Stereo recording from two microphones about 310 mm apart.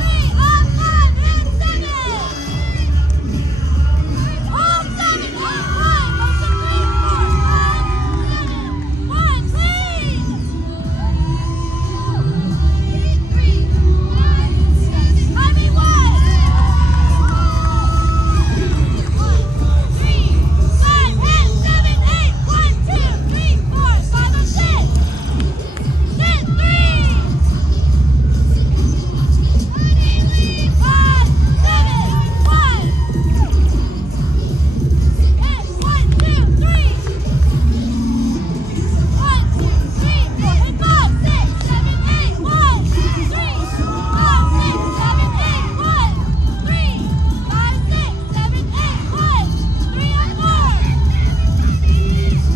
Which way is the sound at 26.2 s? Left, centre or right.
Right.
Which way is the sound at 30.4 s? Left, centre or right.
Centre.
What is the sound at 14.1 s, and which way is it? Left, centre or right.
Music, right.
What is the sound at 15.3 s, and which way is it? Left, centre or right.
Vehicle, centre.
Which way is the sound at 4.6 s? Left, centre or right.
Centre.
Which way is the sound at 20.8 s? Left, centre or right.
Centre.